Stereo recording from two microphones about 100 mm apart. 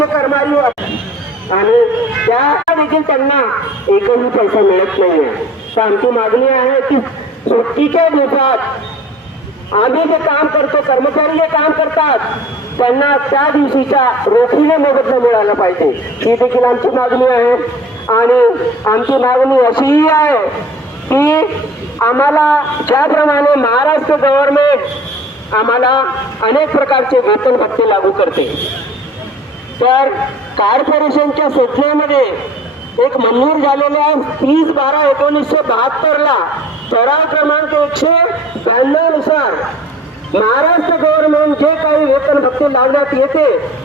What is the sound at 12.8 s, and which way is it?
A man's voice, 50° left (ahead or behind).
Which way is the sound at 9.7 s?
65° left (ahead or behind).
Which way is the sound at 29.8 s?
55° left (ahead or behind).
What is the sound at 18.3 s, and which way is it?
A man's voice, 25° left (ahead or behind).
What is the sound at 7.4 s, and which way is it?
A man's voice, 90° left.